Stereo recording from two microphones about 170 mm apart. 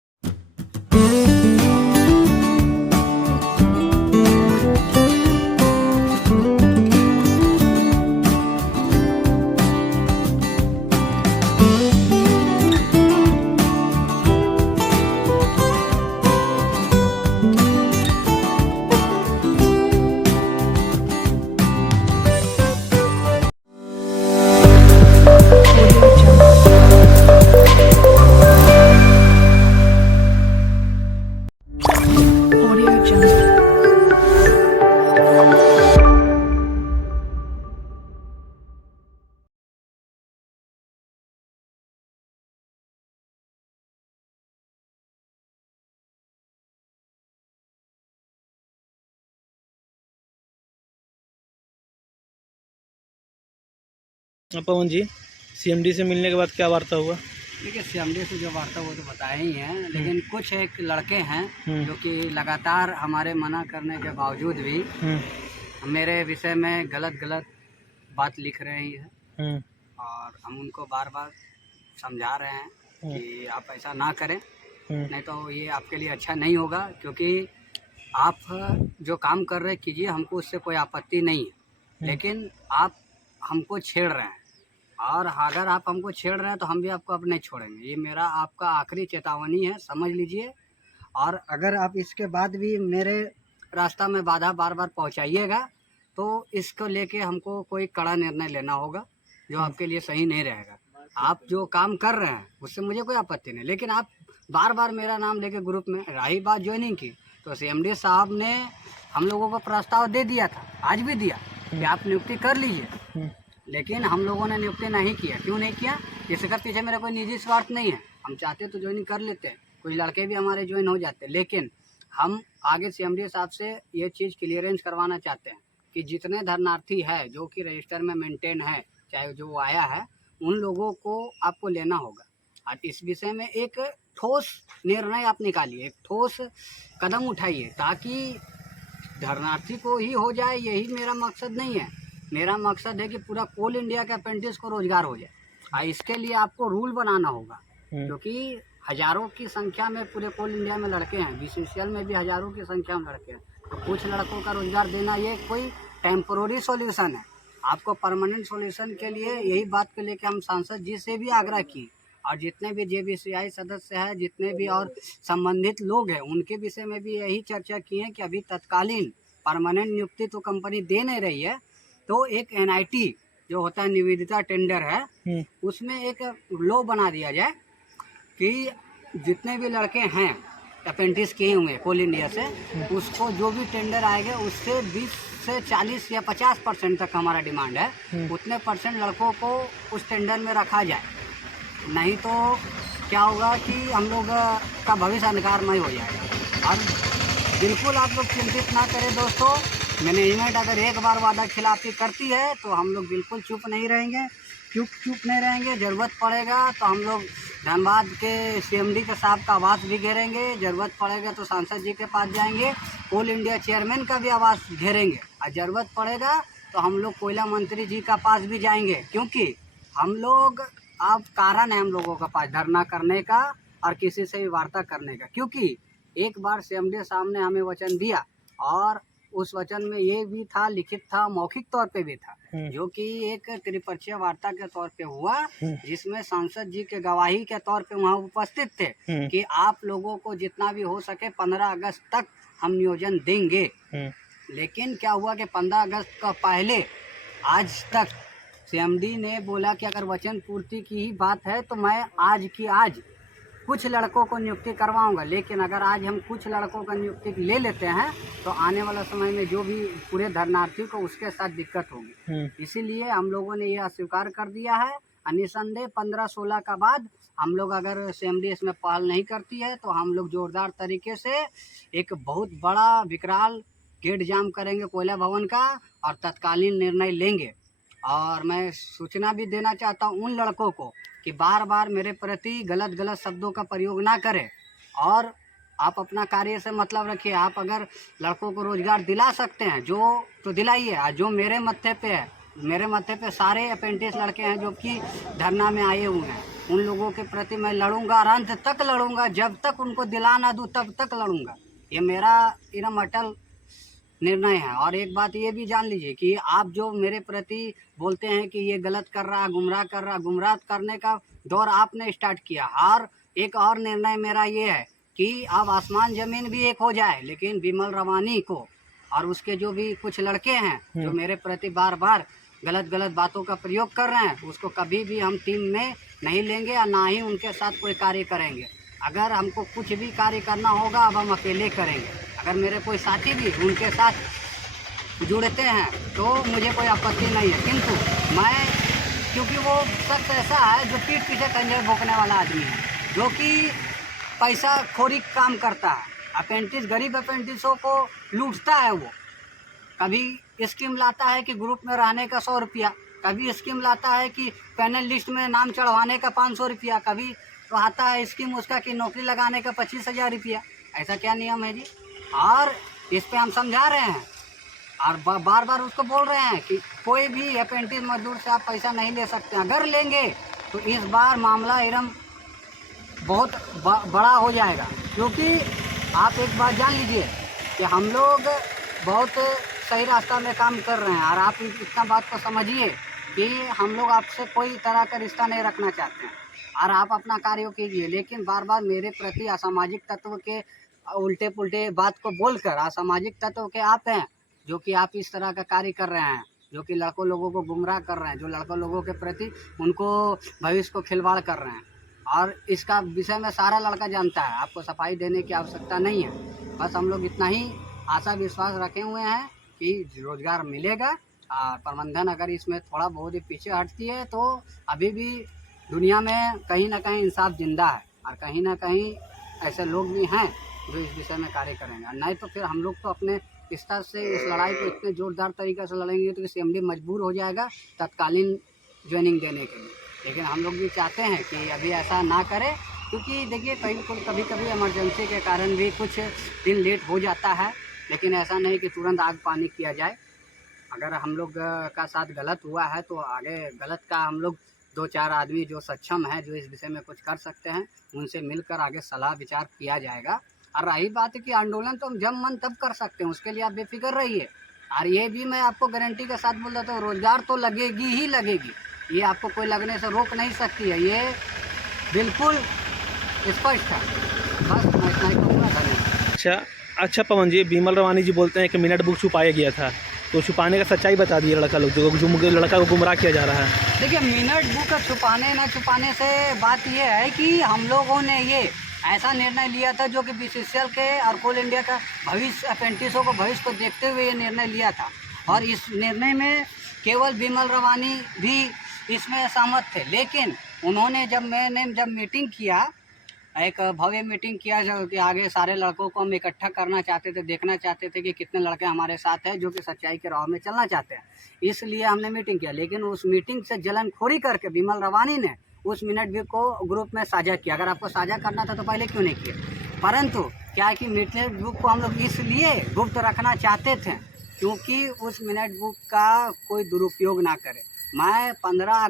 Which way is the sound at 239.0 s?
5° left (ahead or behind).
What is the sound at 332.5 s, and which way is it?
Speech, 15° right (ahead or behind).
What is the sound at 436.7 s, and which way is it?
A man's voice, 15° right (ahead or behind).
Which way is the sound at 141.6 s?
15° right (ahead or behind).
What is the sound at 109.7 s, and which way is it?
Speech, 20° right (ahead or behind).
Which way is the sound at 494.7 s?
25° right (ahead or behind).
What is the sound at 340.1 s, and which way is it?
Speech, 15° right (ahead or behind).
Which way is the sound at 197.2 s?
35° left (ahead or behind).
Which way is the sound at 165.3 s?
20° right (ahead or behind).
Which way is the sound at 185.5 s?
15° right (ahead or behind).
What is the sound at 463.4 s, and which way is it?
A man's voice, 25° right (ahead or behind).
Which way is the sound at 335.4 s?
15° right (ahead or behind).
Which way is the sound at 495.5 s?
20° right (ahead or behind).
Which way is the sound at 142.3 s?
20° right (ahead or behind).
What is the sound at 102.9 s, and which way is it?
Speech, 25° right (ahead or behind).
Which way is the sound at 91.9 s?
30° right (ahead or behind).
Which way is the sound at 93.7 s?
20° right (ahead or behind).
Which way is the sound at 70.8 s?
20° right (ahead or behind).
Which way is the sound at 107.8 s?
40° right (ahead or behind).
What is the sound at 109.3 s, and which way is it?
Speech, 5° right (ahead or behind).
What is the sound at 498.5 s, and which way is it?
Speech, 25° right (ahead or behind).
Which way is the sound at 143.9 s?
35° right (ahead or behind).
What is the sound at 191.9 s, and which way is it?
Speech, 15° right (ahead or behind).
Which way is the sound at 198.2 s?
60° left (ahead or behind).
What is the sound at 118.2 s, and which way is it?
Speech, 20° right (ahead or behind).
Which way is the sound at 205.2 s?
15° right (ahead or behind).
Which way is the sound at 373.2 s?
15° right (ahead or behind).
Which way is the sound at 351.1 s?
15° right (ahead or behind).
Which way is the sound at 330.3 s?
15° right (ahead or behind).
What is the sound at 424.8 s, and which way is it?
A man's voice, 20° right (ahead or behind).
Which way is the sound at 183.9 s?
20° right (ahead or behind).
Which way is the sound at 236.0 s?
20° right (ahead or behind).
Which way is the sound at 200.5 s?
20° right (ahead or behind).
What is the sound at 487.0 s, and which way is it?
Speech, 25° right (ahead or behind).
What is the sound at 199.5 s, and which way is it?
Speech, 80° left.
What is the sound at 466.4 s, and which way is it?
Speech, 5° right (ahead or behind).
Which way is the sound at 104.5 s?
25° right (ahead or behind).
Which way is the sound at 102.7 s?
45° right (ahead or behind).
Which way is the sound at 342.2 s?
20° right (ahead or behind).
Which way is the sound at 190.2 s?
20° right (ahead or behind).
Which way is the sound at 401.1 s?
20° right (ahead or behind).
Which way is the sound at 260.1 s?
15° right (ahead or behind).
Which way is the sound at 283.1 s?
15° right (ahead or behind).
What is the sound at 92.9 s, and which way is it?
Speech, 30° right (ahead or behind).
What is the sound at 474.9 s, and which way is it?
Speech, 15° right (ahead or behind).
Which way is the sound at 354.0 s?
15° right (ahead or behind).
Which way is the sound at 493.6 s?
50° right (ahead or behind).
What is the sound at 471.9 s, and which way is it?
Speech, 15° right (ahead or behind).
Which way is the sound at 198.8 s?
70° left (ahead or behind).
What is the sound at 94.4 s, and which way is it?
Speech, 20° right (ahead or behind).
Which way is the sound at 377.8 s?
20° right (ahead or behind).